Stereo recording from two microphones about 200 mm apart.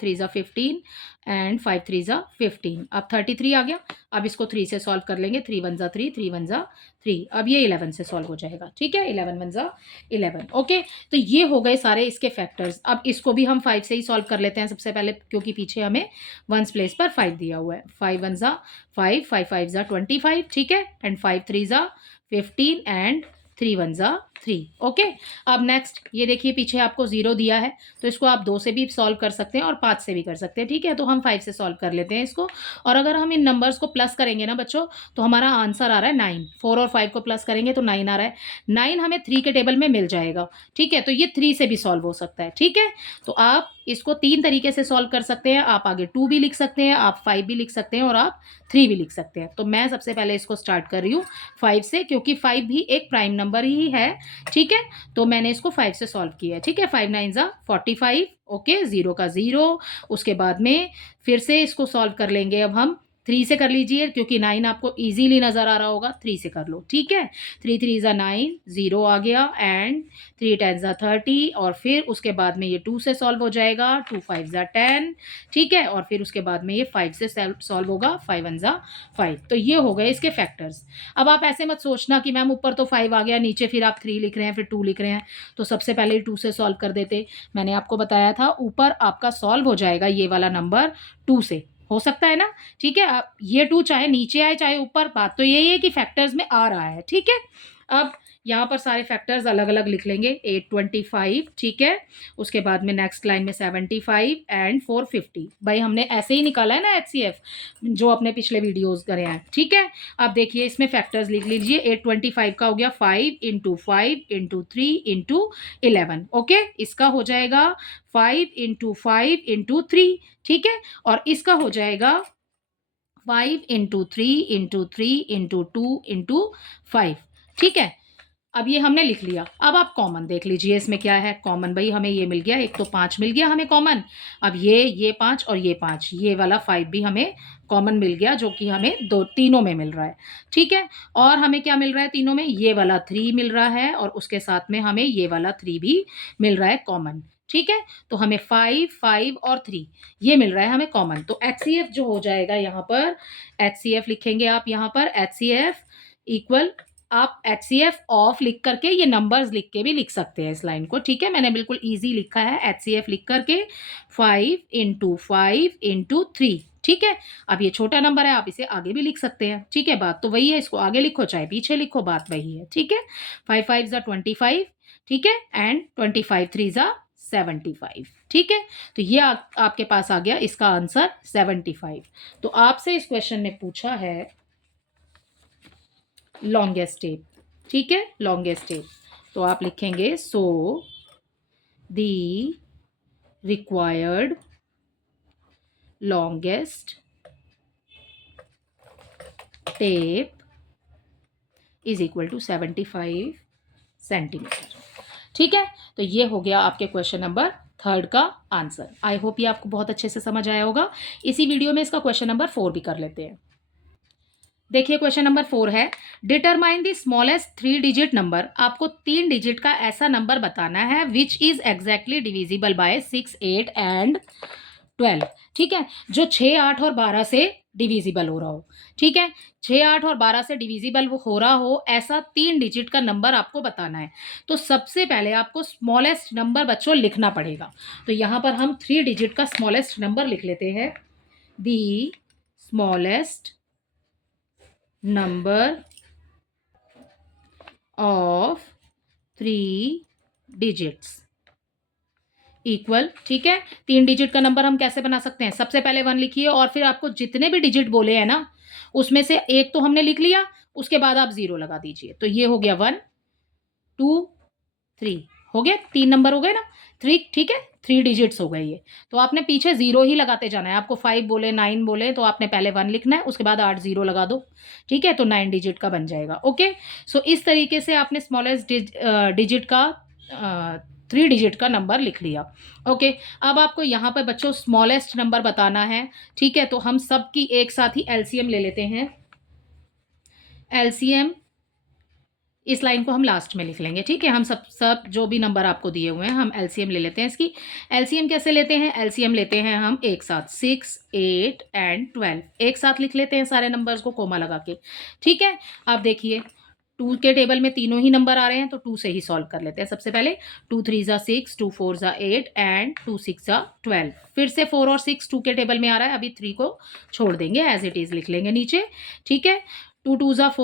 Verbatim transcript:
Three ज़ा fifteen and five three ज़ा fifteen. अब थर्टी थ्री आ गया। अब इसको थ्री से सॉल्व कर लेंगे। थ्री वन ज़ा थ्री, थ्री वन ज़ा थ्री। अब ये इलेवन से सॉल्व हो जाएगा, ठीक है। इलेवन वन ज़ा इलेवन। ओके, तो ये हो गए सारे इसके फैक्टर्स। अब इसको भी हम फाइव से ही सॉल्व कर लेते हैं सबसे पहले, क्योंकि पीछे हमें वंस प्लेस पर फाइव दिया हुआ है। फाइव वन ज़ा फाइव, फाइव फाइव ज़ा ट्वेंटी फाइव, ठीक है। एंड फाइव थ्री ज़ा फिफ्टीन एंड थ्री वन ज़ा थ्री। ओके, अब नेक्स्ट ये देखिए पीछे आपको जीरो दिया है, तो इसको आप दो से भी सॉल्व कर सकते हैं और पाँच से भी कर सकते हैं, ठीक है। तो हम फाइव से सॉल्व कर लेते हैं इसको। और अगर हम इन नंबर्स को प्लस करेंगे ना बच्चों, तो हमारा आंसर आ रहा है नाइन। फोर और फाइव को प्लस करेंगे तो नाइन आ रहा है। नाइन हमें थ्री के टेबल में मिल जाएगा, ठीक है। तो ये थ्री से भी सॉल्व हो सकता है, ठीक है। तो आप इसको तीन तरीके से सॉल्व कर सकते हैं। आप आगे टू भी लिख सकते हैं, आप फाइव भी लिख सकते हैं और आप थ्री भी लिख सकते हैं। तो मैं सबसे पहले इसको स्टार्ट कर रही हूँ फाइव से, क्योंकि फाइव भी एक प्राइम नंबर ही है, ठीक है। तो मैंने इसको फाइव से सॉल्व किया है, ठीक है। फाइव नाइन ज़ा फोर्टी फाइव, ओके, जीरो का जीरो। उसके बाद में फिर से इसको सॉल्व कर लेंगे। अब हम थ्री से कर लीजिए, क्योंकि नाइन आपको इजीली नज़र आ रहा होगा। थ्री से कर लो, ठीक है। थ्री थ्री ज़ा नाइन, ज़ीरो आ गया। एंड थ्री टेन ज़ा थर्टी। और फिर उसके बाद में ये टू से सॉल्व हो जाएगा। टू फाइव ज़ा टेन, ठीक है। और फिर उसके बाद में ये फाइव से सॉल्व होगा। फाइव वन ज़ा फाइव। तो ये हो गए इसके फैक्टर्स। अब आप ऐसे मत सोचना कि मैम ऊपर तो फाइव आ गया, नीचे फिर आप थ्री लिख रहे हैं, फिर टू लिख रहे हैं। तो सबसे पहले टू से सॉल्व कर देते। मैंने आपको बताया था ऊपर आपका सॉल्व हो जाएगा ये वाला नंबर टू से, हो सकता है ना, ठीक है। आप ये टू चाहे नीचे आए चाहे ऊपर, बात तो यही है कि फैक्टर्स में आ रहा है, ठीक है। अब यहाँ पर सारे फैक्टर्स अलग अलग लिख लेंगे। एट ट्वेंटी फाइव, ठीक है। उसके बाद में नेक्स्ट लाइन में seventy five and four fifty. भाई हमने ऐसे ही निकाला है ना एच सी एफ, जो अपने पिछले वीडियोस करे हैं, ठीक है। अब देखिए इसमें फैक्टर्स लिख लीजिए। एट ट्वेंटी फाइव का हो गया five into five into three into eleven, okay. इसका हो जाएगा five into five into three, ठीक है। और इसका हो जाएगा five into three into three into two into five, ठीक है। अब ये हमने लिख लिया। अब आप कॉमन देख लीजिए इसमें क्या है। कॉमन भाई हमें ये मिल गया, एक तो पाँच मिल गया हमें कॉमन। अब ये ये पाँच और ये पाँच, ये वाला फाइव भी हमें कॉमन मिल गया, जो कि हमें दो तीनों में मिल रहा है, ठीक है। और हमें क्या मिल रहा है तीनों में, ये वाला थ्री मिल रहा है और उसके साथ में हमें ये वाला थ्री भी मिल रहा है कॉमन, ठीक है। तो हमें फाइव फाइव और थ्री ये मिल रहा है हमें कॉमन। तो एच सी एफ जो हो जाएगा यहाँ पर, एच सी एफ लिखेंगे आप यहाँ पर। एच सी एफ इक्वल, आप एच सी एफ ऑफ लिख करके ये नंबर्स लिख के भी लिख सकते हैं इस लाइन को, ठीक है। मैंने बिल्कुल इजी लिखा है एच सी एफ लिख करके। Five into five into three, ठीक है। अब ये छोटा नंबर है, आप इसे आगे भी लिख सकते हैं, ठीक है। बात तो वही है, इसको आगे लिखो चाहे पीछे लिखो, बात वही है, ठीक है। फाइव फाइव ज़ा ट्वेंटी फाइव, ठीक है। एंड ट्वेंटी फाइव थ्री ज़ा सेवेंटी फाइव। ठीक है, तो ये आ, आपके पास आ गया इसका आंसर सेवेंटी फाइव। तो आपसे इस क्वेश्चन ने पूछा है लॉन्गेस्ट टेप, ठीक है, लॉन्गेस्ट टेप। तो आप लिखेंगे so the required longest tape is equal to seventy five centimetre. ठीक है, तो ये हो गया आपके क्वेश्चन नंबर थर्ड का आंसर। आई होप ये आपको बहुत अच्छे से समझ आया होगा। इसी वीडियो में इसका क्वेश्चन नंबर फोर भी कर लेते हैं। देखिए क्वेश्चन नंबर फोर है, determine the smallest three digit number. आपको तीन डिजिट का ऐसा नंबर बताना है which is exactly divisible by six eight and twelve. ठीक है, जो छः आठ और बारह से डिविजिबल हो रहा हो। ठीक है, छः आठ और बारह से डिविजिबल हो रहा हो ऐसा तीन डिजिट का नंबर आपको बताना है। तो सबसे पहले आपको स्मॉलेस्ट नंबर बच्चों लिखना पड़ेगा। तो यहाँ पर हम थ्री डिजिट का स्मॉलेस्ट नंबर लिख लेते हैं। The smallest number of three digits equal. ठीक है, तीन डिजिट का नंबर हम कैसे बना सकते हैं, सबसे पहले वन लिखिए और फिर आपको जितने भी डिजिट बोले हैं ना उसमें से एक तो हमने लिख लिया, उसके बाद आप जीरो लगा दीजिए। तो ये हो गया वन टू थ्री, हो गया तीन नंबर हो गए ना, थ्री। ठीक है, थ्री डिजिट्स हो गए ये। तो आपने पीछे जीरो ही लगाते जाना है। आपको फाइव बोले नाइन बोले तो आपने पहले वन लिखना है, उसके बाद आठ जीरो लगा दो। ठीक है, तो नाइन डिजिट का बन जाएगा। ओके, सो इस तरीके से आपने स्मॉलेस्ट डिजिट का थ्री डिजिट का नंबर लिख लिया। ओके, अब आपको यहाँ पर बच्चों स्मॉलेस्ट नंबर बताना है। ठीक है, तो हम सब की एक साथ ही एलसीएम ले लेते हैं। एलसीएम इस लाइन को हम लास्ट में लिख लेंगे। ठीक है, हम सब सब जो भी नंबर आपको दिए हुए हैं हम एलसीएम ले लेते हैं। इसकी एलसीएम कैसे लेते हैं, एलसीएम लेते हैं हम एक साथ, सिक्स एट एंड ट्वेल्व एक साथ लिख लेते हैं सारे नंबर्स को कोमा लगा के। ठीक है, आप देखिए टू के टेबल में तीनों ही नंबर आ रहे हैं तो टू से ही सॉल्व कर लेते हैं। सबसे पहले टू थ्री ज़ा सिक्स, टू फोर ज़ा एट एंड टू सिक्स ज़ा ट्वेल्व। फिर से फोर और सिक्स टू के टेबल में आ रहा है, अभी थ्री को छोड़ देंगे, एज इट इज़ लिख लेंगे नीचे। ठीक है, टू टू ज़ा फोर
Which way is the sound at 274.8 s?
35° left (ahead or behind).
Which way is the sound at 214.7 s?
35° left (ahead or behind).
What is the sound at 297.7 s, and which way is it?
Speech, 40° left (ahead or behind).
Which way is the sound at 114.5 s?
45° left (ahead or behind).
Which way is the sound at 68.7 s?
40° left (ahead or behind).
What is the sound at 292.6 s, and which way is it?
A woman's voice, 40° left (ahead or behind).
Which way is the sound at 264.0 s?
40° left (ahead or behind).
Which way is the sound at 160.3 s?
30° left (ahead or behind).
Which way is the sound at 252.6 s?
40° left (ahead or behind).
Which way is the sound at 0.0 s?
40° left (ahead or behind).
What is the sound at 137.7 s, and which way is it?
A woman's voice, 40° left (ahead or behind).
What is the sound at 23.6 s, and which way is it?
A woman's voice, 40° left (ahead or behind).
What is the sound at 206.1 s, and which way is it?
Speech, 25° left (ahead or behind).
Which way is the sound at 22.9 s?
40° left (ahead or behind).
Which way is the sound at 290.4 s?
40° left (ahead or behind).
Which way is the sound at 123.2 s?
40° left (ahead or behind).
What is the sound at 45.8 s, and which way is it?
A woman's voice, 40° left (ahead or behind).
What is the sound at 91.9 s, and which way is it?
A woman's voice, 35° left (ahead or behind).